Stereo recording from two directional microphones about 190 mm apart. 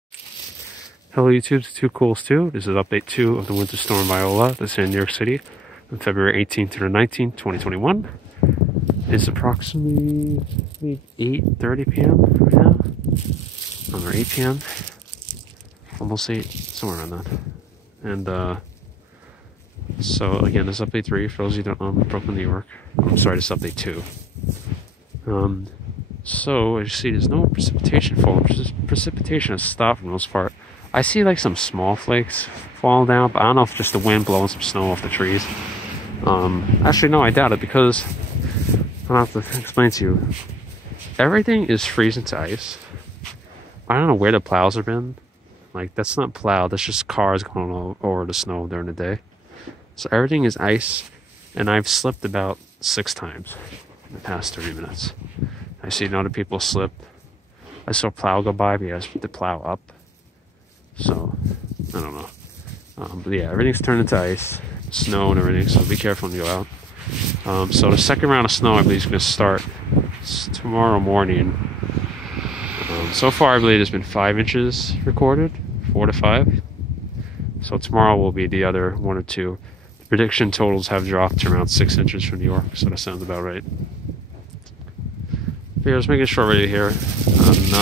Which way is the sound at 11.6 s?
Centre (ahead or behind).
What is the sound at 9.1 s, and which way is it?
Speech, 5° left (ahead or behind).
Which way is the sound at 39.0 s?
10° left (ahead or behind).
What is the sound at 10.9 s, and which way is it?
Speech, 20° left (ahead or behind).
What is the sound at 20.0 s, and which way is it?
Speech, 5° left (ahead or behind).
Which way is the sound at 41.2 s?
Centre (ahead or behind).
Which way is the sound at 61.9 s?
5° right (ahead or behind).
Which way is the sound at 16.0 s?
Centre (ahead or behind).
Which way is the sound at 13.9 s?
Centre (ahead or behind).